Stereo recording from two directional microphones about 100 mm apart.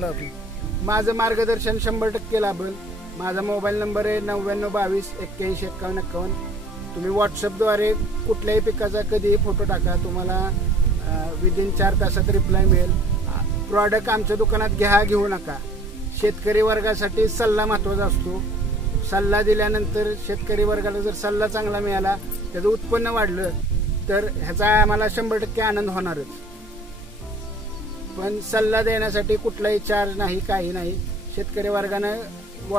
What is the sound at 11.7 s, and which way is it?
Speech, 25° right (ahead or behind).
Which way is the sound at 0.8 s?
30° right (ahead or behind).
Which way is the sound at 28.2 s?
25° right (ahead or behind).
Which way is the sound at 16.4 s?
25° right (ahead or behind).